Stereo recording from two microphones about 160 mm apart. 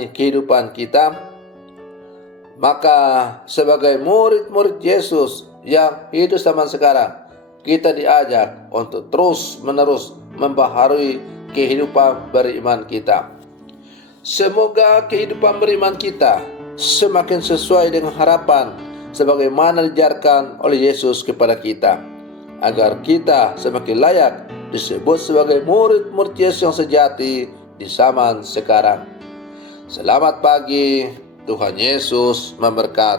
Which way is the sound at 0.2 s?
45° left (ahead or behind).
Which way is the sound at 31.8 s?
60° left (ahead or behind).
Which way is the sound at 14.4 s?
55° left (ahead or behind).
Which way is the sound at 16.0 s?
40° left (ahead or behind).